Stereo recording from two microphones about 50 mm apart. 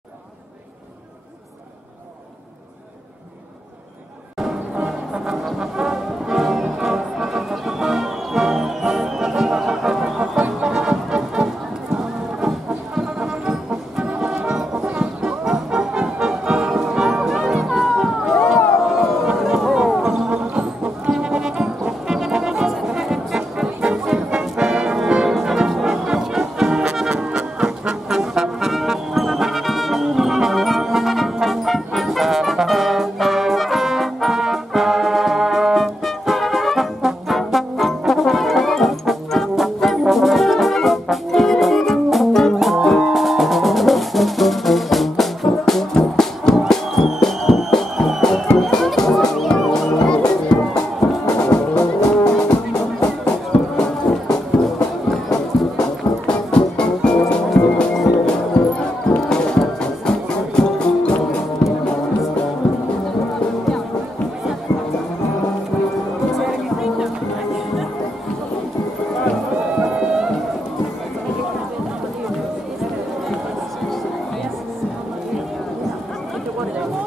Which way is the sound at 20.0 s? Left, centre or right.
Right.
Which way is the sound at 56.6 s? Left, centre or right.
Centre.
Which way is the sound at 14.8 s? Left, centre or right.
Right.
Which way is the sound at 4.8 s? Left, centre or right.
Centre.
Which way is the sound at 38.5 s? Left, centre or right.
Centre.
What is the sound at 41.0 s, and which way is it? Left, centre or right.
Music, centre.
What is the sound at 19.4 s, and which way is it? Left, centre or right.
Music, centre.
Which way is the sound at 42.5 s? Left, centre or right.
Centre.